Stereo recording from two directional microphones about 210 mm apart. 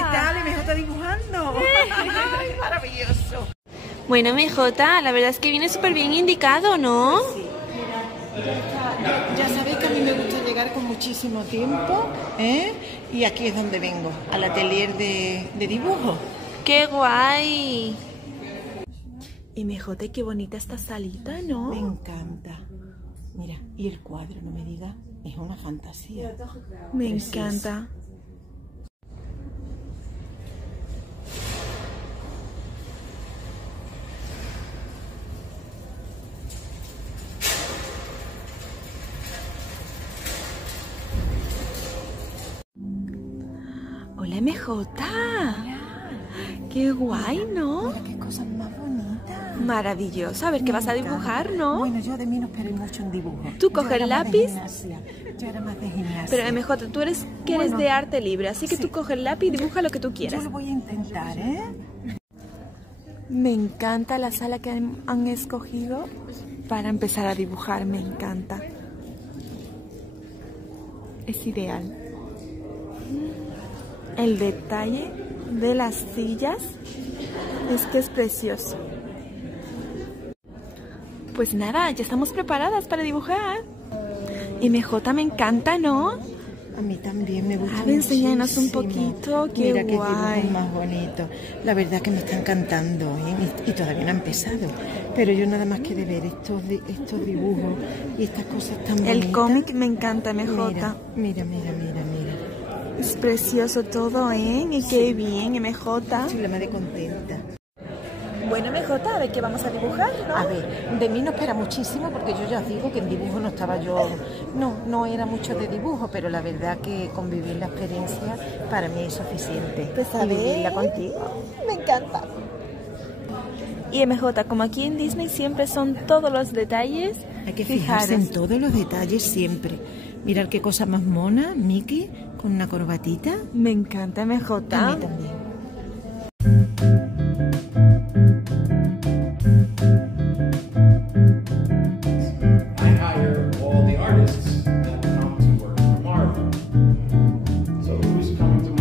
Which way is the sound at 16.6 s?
10° right (ahead or behind).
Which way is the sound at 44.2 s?
Centre (ahead or behind).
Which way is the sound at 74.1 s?
10° left (ahead or behind).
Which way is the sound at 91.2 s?
45° left (ahead or behind).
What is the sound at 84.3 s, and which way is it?
Music, 10° left (ahead or behind).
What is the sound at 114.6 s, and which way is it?
Speech, centre (ahead or behind).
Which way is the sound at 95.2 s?
40° left (ahead or behind).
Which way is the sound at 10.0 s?
30° right (ahead or behind).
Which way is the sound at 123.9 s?
10° left (ahead or behind).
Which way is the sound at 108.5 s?
15° right (ahead or behind).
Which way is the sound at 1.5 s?
10° left (ahead or behind).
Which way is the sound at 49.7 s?
Centre (ahead or behind).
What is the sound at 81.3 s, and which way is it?
A woman's voice, 5° left (ahead or behind).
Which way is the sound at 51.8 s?
15° right (ahead or behind).